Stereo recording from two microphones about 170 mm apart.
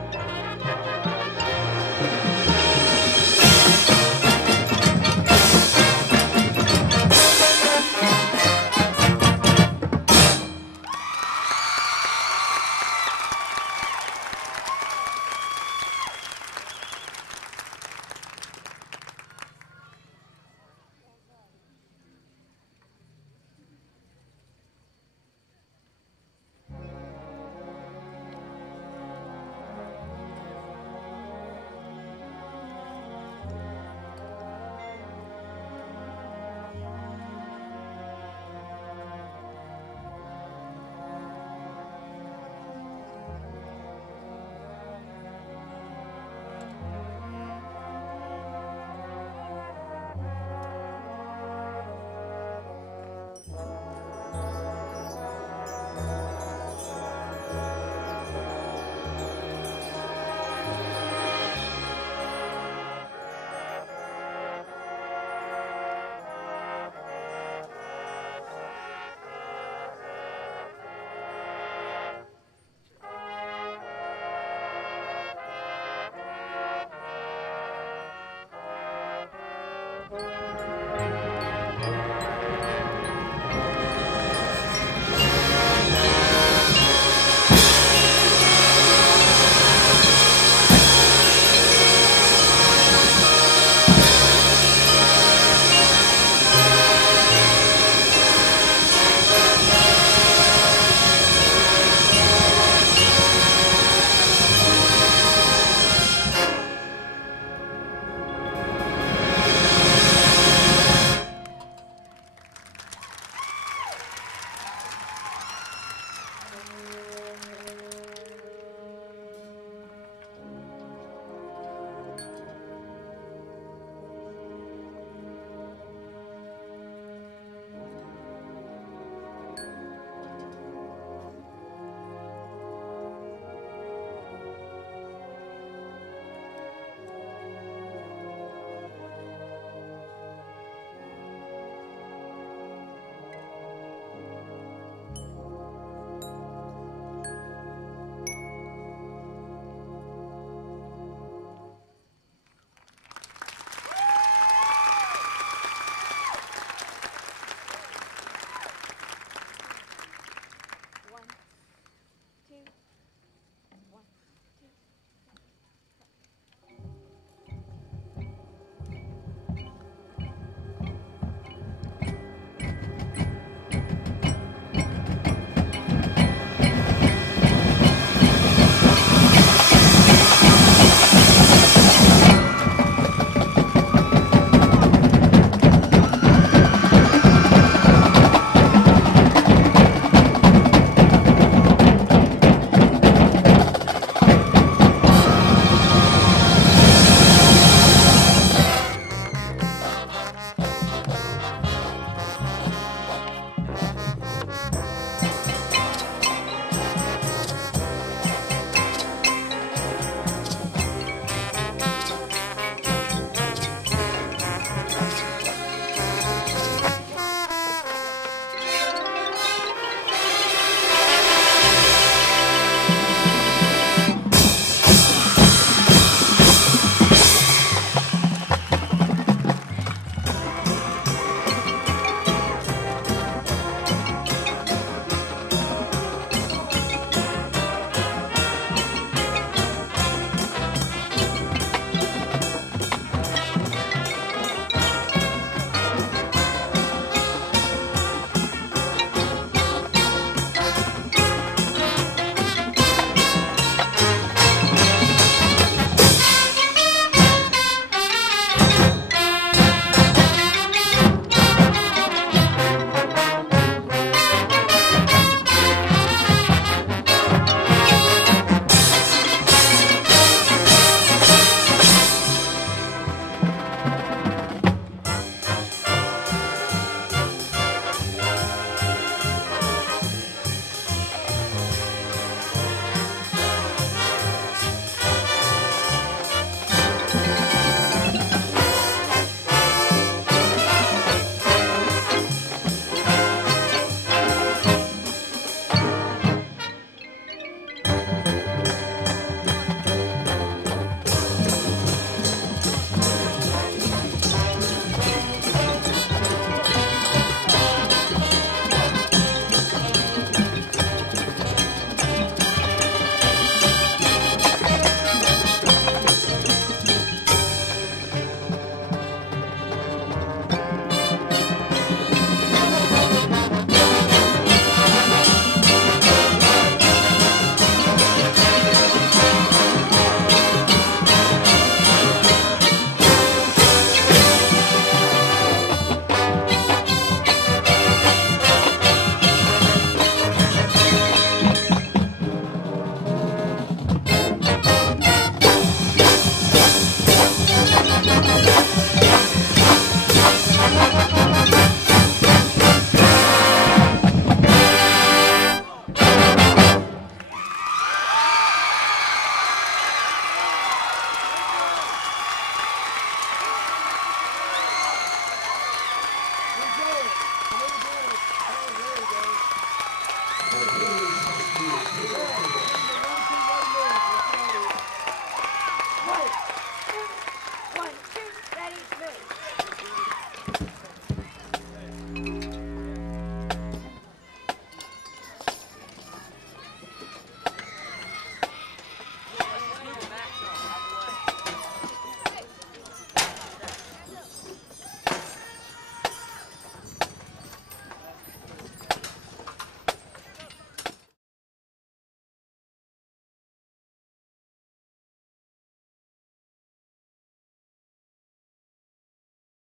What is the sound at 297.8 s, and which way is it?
Music, 15° right (ahead or behind).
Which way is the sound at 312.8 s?
40° left (ahead or behind).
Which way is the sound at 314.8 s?
15° right (ahead or behind).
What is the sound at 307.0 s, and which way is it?
Music, 15° right (ahead or behind).